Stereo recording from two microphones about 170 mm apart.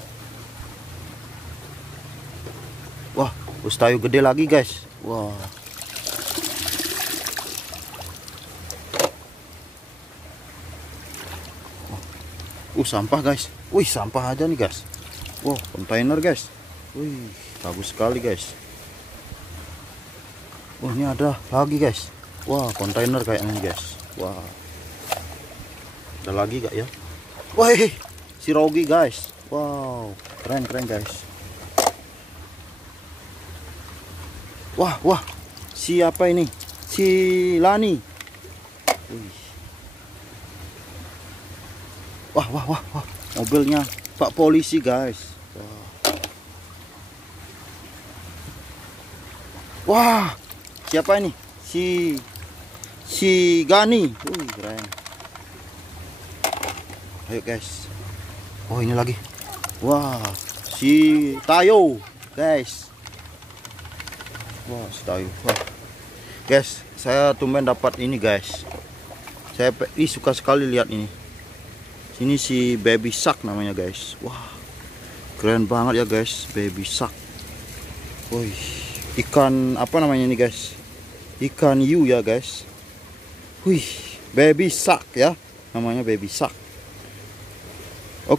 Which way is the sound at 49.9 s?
5° right (ahead or behind).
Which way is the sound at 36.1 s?
5° left (ahead or behind).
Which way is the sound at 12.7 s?
Centre (ahead or behind).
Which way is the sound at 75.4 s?
Centre (ahead or behind).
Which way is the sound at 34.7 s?
5° left (ahead or behind).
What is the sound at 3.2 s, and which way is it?
Speech, 5° right (ahead or behind).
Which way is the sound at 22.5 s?
10° left (ahead or behind).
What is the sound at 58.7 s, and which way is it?
Speech, centre (ahead or behind).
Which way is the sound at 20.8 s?
Centre (ahead or behind).